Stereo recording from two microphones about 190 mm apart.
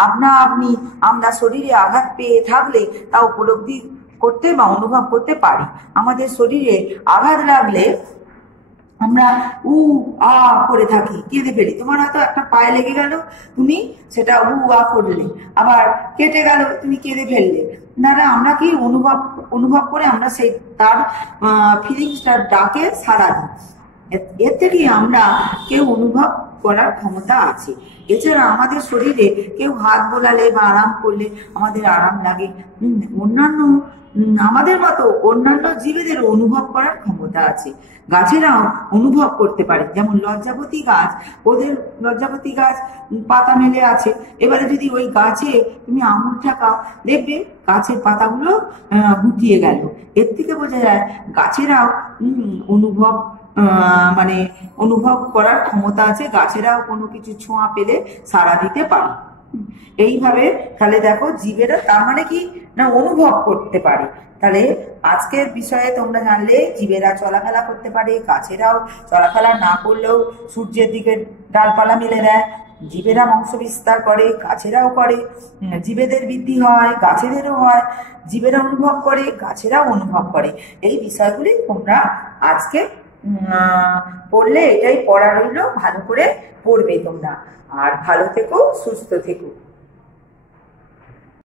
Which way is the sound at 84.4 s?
60° right (ahead or behind).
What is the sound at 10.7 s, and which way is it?
A woman's voice, 35° right (ahead or behind).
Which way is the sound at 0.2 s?
25° right (ahead or behind).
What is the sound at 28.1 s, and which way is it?
Speech, 35° right (ahead or behind).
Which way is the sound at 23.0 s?
35° right (ahead or behind).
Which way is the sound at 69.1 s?
40° right (ahead or behind).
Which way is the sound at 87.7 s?
15° right (ahead or behind).